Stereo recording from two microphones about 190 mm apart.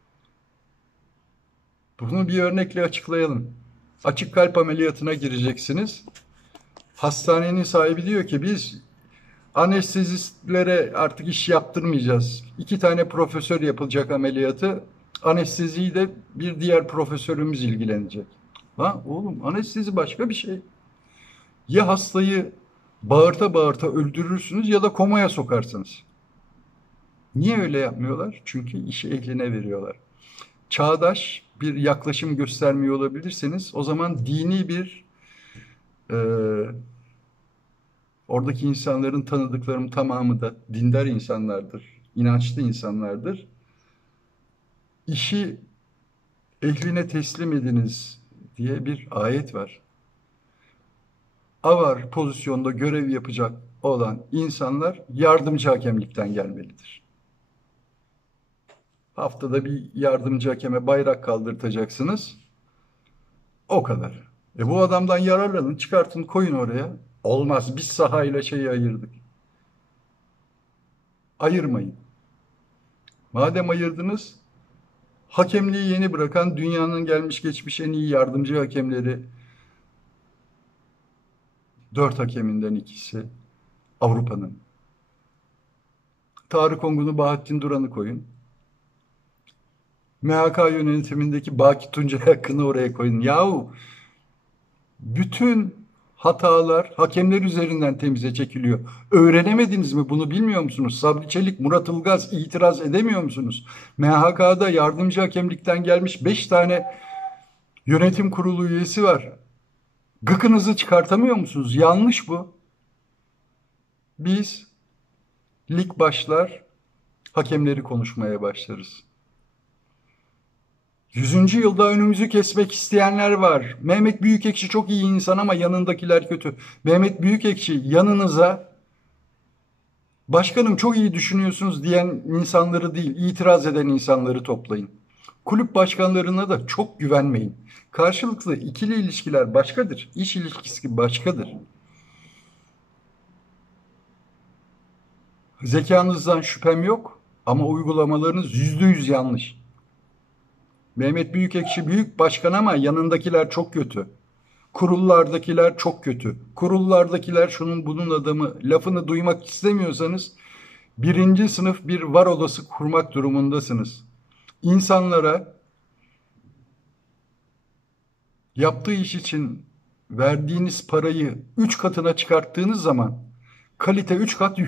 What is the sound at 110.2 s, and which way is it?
Speech, 10° left (ahead or behind).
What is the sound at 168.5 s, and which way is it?
A man's voice, 10° left (ahead or behind).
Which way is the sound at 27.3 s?
10° left (ahead or behind).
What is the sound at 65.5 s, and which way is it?
A man's voice, 10° left (ahead or behind).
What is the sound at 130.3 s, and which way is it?
Speech, 10° left (ahead or behind).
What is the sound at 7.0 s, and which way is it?
A man's voice, 5° left (ahead or behind).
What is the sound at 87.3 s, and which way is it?
A man's voice, 10° left (ahead or behind).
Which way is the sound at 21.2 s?
5° left (ahead or behind).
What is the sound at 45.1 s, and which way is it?
A man's voice, 10° left (ahead or behind).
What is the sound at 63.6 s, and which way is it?
A man's voice, 5° left (ahead or behind).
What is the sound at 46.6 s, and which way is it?
A man's voice, 10° left (ahead or behind).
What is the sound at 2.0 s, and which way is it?
A man's voice, 10° left (ahead or behind).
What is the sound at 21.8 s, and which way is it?
A man's voice, 10° left (ahead or behind).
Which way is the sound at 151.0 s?
5° left (ahead or behind).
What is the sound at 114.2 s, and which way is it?
Speech, 10° left (ahead or behind).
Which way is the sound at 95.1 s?
10° left (ahead or behind).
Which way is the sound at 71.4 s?
10° left (ahead or behind).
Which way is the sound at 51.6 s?
10° left (ahead or behind).